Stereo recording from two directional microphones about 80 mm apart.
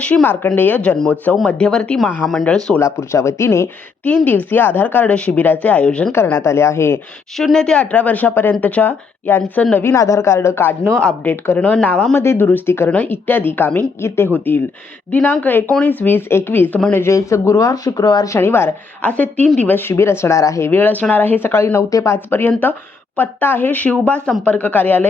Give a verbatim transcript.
महर्षी मार्कंडेय जन्मोत्सव मध्यवर्ती महामंडळ सोलापूरच्या वतीने तीन दिवसीय आधार कार्ड शिबिराचे आयोजन करण्यात आले आहे। शून्य ते अठरा वर्षापर्यंतच्या यांचं नवीन आधार कार्ड काढणं, अपडेट करणं, नावामध्ये दुरुस्ती करणं इत्यादी कामे येथे होतील। दिनांक एकोणीस वीस एकवीस म्हणजेच गुरुवार, शुक्रवार, शनिवार असे तीन दिवस शिबिर असणार आहे। वेळ असणार आहे सकाळी नऊ ते पाच पर्यंत। पत्ता आहे शिवबा संपर्क कार्यालय,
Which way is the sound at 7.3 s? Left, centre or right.
Centre.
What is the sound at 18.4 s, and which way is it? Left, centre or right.
Speech, left.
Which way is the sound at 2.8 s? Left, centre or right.
Left.